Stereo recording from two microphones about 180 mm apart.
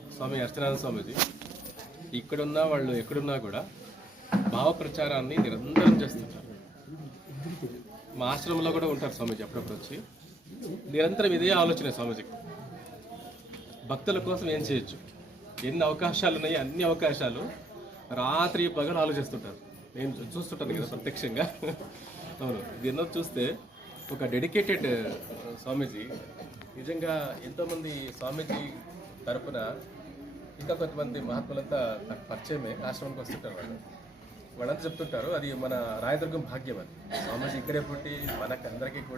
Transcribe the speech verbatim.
స్వామి అర్చనానంద స్వామిది. ఇక్కడున్న వాళ్ళు ఎక్కడున్నా కూడా భావ ప్రచారాన్ని నిరంతరం చేస్తుంటారు. మా ఆశ్రమంలో కూడా ఉంటారు స్వామీజీ. అప్పుడప్పుడు వచ్చి నిరంతరం ఇదే ఆలోచన స్వామీజీకి. భక్తుల కోసం ఏం చేయొచ్చు, ఎన్ని అవకాశాలు ఉన్నాయి, అన్ని అవకాశాలు రాత్రి పగలు ఆలోచిస్తుంటారు. నేను చూస్తుంటాను కదా ప్రత్యక్షంగా. అవును, దీనిలో చూస్తే ఒక డెడికేటెడ్ స్వామీజీ. నిజంగా ఎంతోమంది స్వామీజీ తరపున ఇంకా కొంతమంది మహాత్ములంతా నాకు పరిచయమే, ఆశ్రమానికి వస్తుంటారు. వాళ్ళు వాళ్ళంతా చెప్తుంటారు అది మన రాయదుర్గం భాగ్యం. అది స్వామీజీ ఇక్కడే పుట్టి మనకు అందరికీ కూడా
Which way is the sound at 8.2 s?
Centre (ahead or behind).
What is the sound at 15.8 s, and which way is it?
A man's voice, 5° left (ahead or behind).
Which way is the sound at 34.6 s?
15° left (ahead or behind).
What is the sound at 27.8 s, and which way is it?
A man's voice, 15° left (ahead or behind).